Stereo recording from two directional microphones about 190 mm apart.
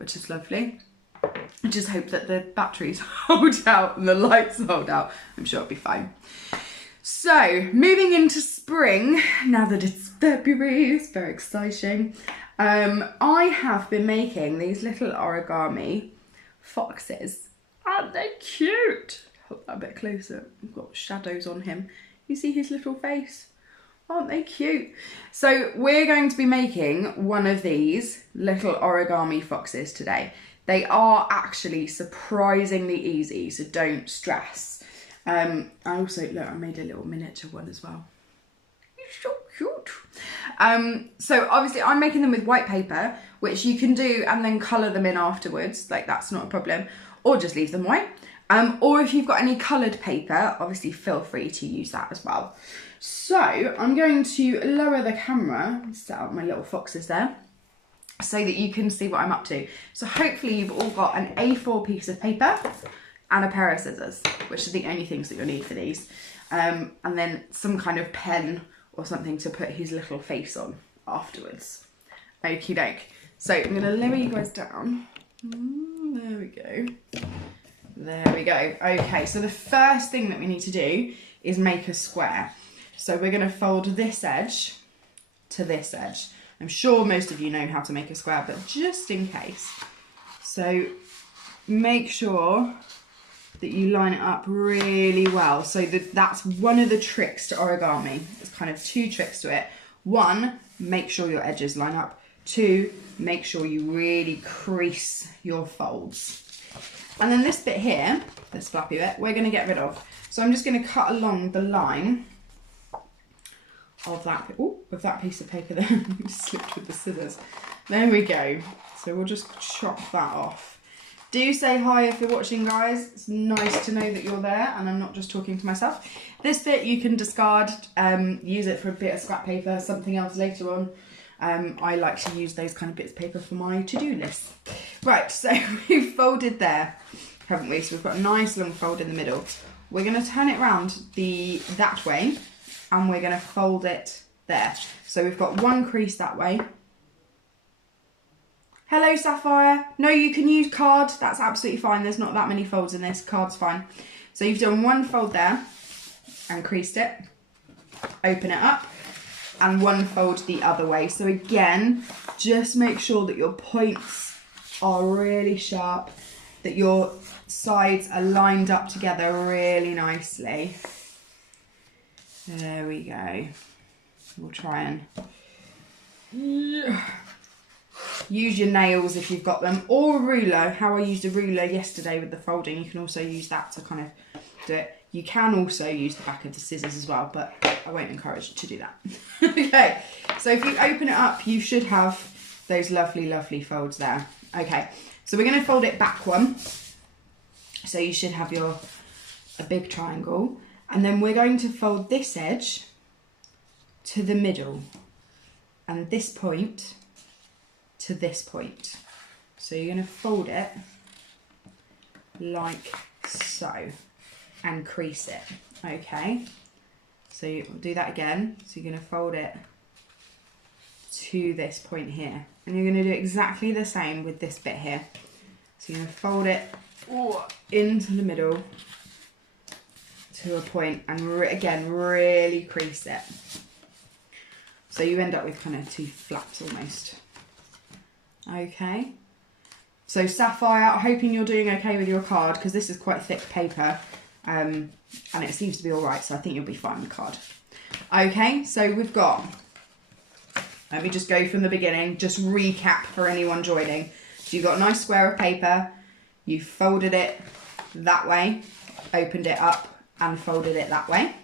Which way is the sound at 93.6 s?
45° right (ahead or behind).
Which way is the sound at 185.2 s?
40° right (ahead or behind).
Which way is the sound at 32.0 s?
5° right (ahead or behind).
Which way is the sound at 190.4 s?
45° right (ahead or behind).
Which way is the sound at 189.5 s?
45° right (ahead or behind).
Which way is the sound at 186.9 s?
45° right (ahead or behind).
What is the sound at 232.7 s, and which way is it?
Speech, 40° right (ahead or behind).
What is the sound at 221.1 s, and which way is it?
Speech, 45° right (ahead or behind).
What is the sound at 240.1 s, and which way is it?
Speech, 45° right (ahead or behind).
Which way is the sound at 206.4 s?
40° right (ahead or behind).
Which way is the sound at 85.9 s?
45° right (ahead or behind).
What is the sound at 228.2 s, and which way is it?
Speech, 45° right (ahead or behind).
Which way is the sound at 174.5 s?
45° right (ahead or behind).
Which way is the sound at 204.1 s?
40° right (ahead or behind).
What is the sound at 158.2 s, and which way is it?
A woman's voice, 45° right (ahead or behind).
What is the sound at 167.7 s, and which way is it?
Speech, 40° right (ahead or behind).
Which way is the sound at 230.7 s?
40° right (ahead or behind).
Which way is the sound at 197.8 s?
45° right (ahead or behind).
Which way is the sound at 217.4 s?
45° right (ahead or behind).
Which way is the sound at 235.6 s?
45° right (ahead or behind).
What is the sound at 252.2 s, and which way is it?
Speech, 45° right (ahead or behind).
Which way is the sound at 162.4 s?
40° right (ahead or behind).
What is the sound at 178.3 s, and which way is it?
Speech, 45° right (ahead or behind).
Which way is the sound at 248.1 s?
45° right (ahead or behind).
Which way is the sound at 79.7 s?
50° right (ahead or behind).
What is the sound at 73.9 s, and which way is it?
Speech, 10° right (ahead or behind).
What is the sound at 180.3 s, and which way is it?
Speech, 40° right (ahead or behind).